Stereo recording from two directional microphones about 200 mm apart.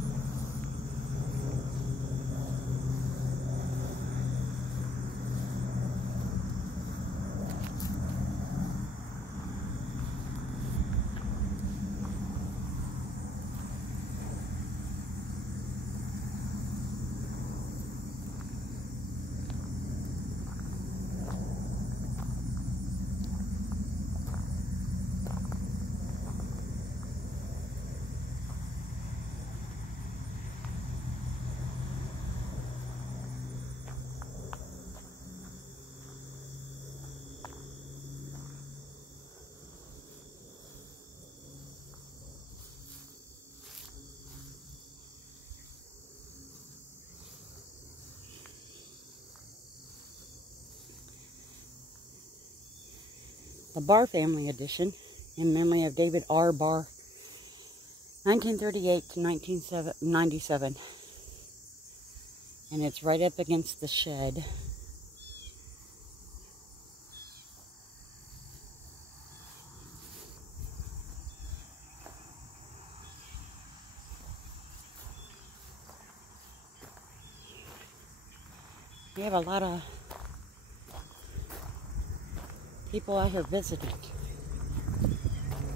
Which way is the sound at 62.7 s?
25° right (ahead or behind).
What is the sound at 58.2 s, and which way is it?
Speech, 20° right (ahead or behind).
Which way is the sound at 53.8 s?
20° right (ahead or behind).